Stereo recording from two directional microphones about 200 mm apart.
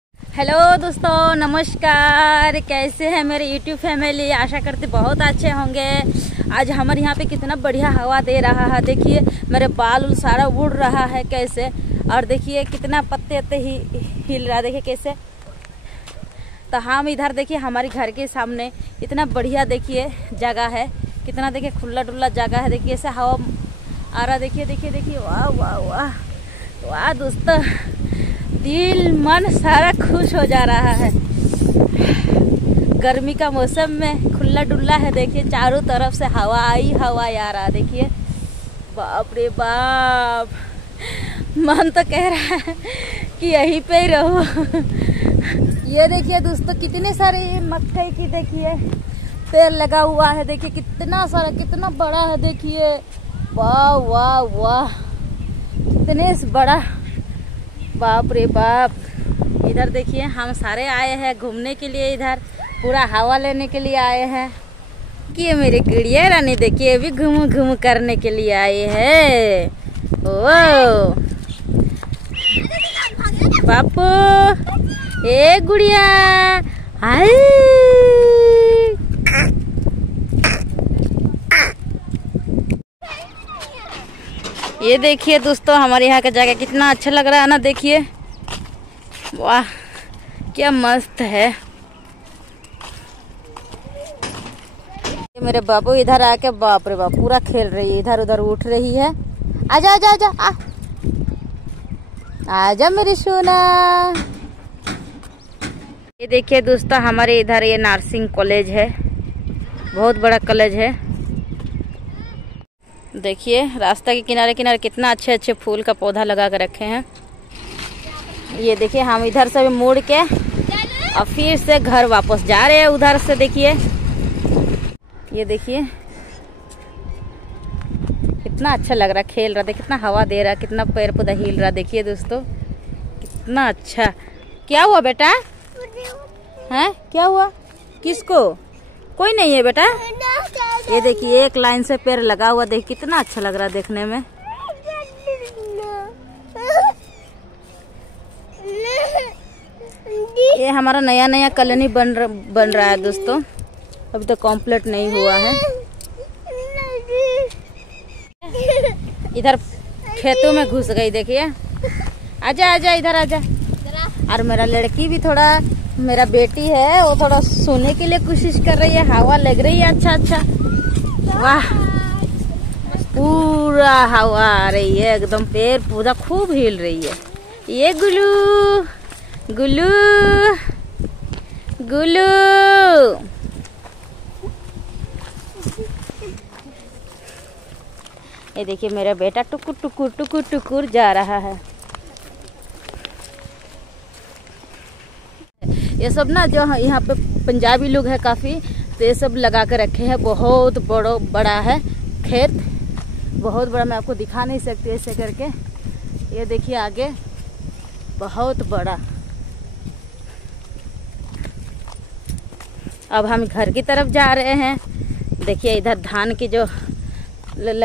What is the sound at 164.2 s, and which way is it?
Speech, 10° left (ahead or behind).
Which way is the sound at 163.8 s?
25° left (ahead or behind).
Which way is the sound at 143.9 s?
10° left (ahead or behind).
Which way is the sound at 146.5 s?
15° left (ahead or behind).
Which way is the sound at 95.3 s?
10° right (ahead or behind).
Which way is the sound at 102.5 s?
15° right (ahead or behind).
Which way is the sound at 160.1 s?
Centre (ahead or behind).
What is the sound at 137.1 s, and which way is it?
Speech, 15° left (ahead or behind).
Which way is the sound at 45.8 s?
15° right (ahead or behind).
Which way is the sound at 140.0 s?
25° right (ahead or behind).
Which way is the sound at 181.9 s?
Centre (ahead or behind).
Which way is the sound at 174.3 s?
Centre (ahead or behind).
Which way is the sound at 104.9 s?
60° right (ahead or behind).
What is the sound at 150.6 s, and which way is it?
Speech, 10° left (ahead or behind).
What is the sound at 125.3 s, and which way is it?
Speech, 10° right (ahead or behind).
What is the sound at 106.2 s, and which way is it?
Speech, 10° right (ahead or behind).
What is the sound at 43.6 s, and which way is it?
Speech, centre (ahead or behind).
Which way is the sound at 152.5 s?
15° left (ahead or behind).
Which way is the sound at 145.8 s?
5° left (ahead or behind).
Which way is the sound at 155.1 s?
20° right (ahead or behind).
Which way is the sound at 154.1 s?
30° left (ahead or behind).